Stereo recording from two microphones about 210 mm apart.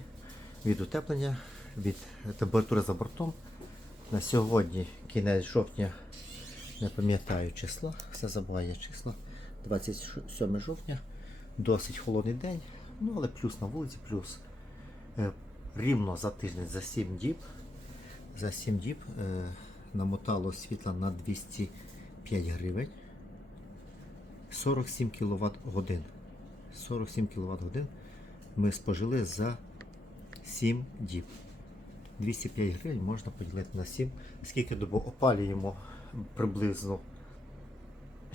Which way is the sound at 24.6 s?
35° left (ahead or behind).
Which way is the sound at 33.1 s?
45° left (ahead or behind).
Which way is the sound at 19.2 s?
30° left (ahead or behind).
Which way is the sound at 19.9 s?
35° left (ahead or behind).